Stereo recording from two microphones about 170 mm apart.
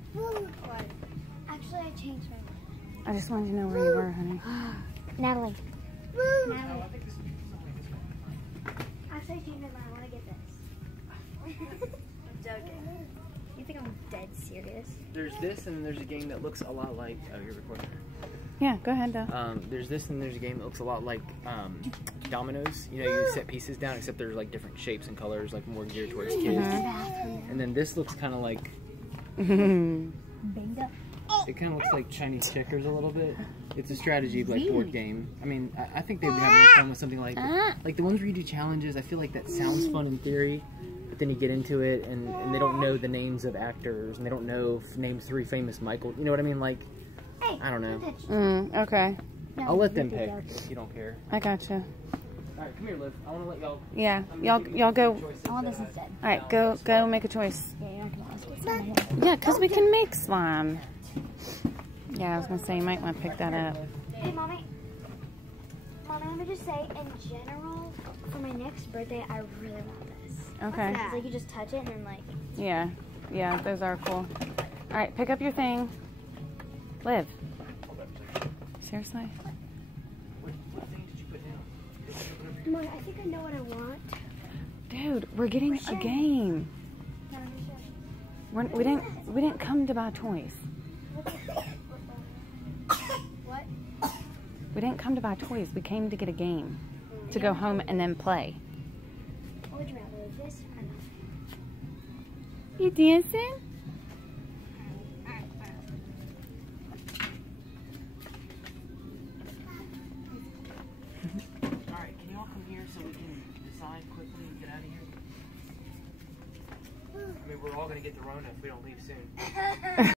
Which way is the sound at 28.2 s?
45° right (ahead or behind).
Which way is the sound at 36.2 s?
30° left (ahead or behind).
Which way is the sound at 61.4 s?
20° right (ahead or behind).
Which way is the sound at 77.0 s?
5° right (ahead or behind).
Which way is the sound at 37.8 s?
60° right (ahead or behind).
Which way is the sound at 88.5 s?
5° right (ahead or behind).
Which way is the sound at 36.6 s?
50° left (ahead or behind).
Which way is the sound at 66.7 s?
10° left (ahead or behind).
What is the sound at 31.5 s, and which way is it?
Speech, 60° right (ahead or behind).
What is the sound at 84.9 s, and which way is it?
Speech, 10° right (ahead or behind).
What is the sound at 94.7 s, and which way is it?
Speech, 10° right (ahead or behind).